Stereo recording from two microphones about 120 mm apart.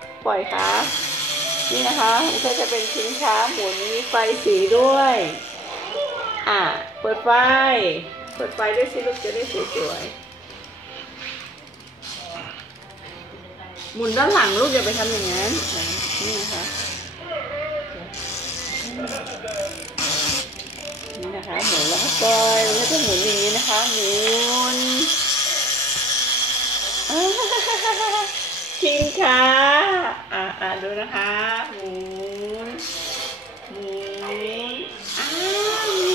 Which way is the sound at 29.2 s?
5° right (ahead or behind).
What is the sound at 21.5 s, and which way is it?
Speech, 25° left (ahead or behind).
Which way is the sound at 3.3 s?
10° right (ahead or behind).